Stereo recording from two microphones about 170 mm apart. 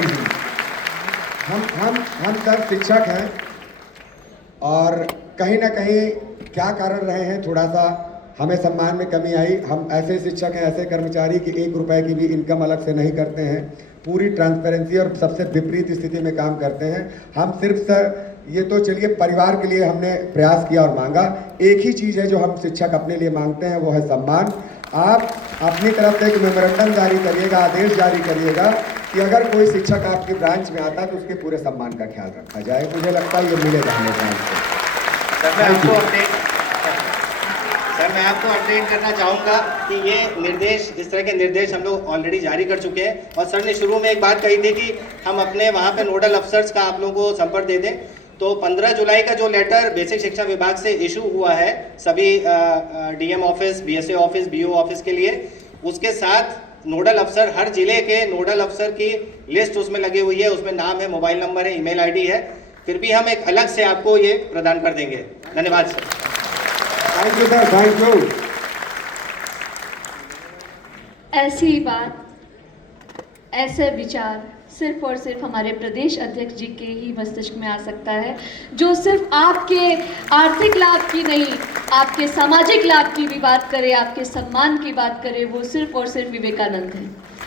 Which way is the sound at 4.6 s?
50° right (ahead or behind).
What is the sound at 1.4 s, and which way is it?
Applause, 80° right.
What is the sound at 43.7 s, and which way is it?
A man's voice, 45° left (ahead or behind).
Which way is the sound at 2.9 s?
55° right (ahead or behind).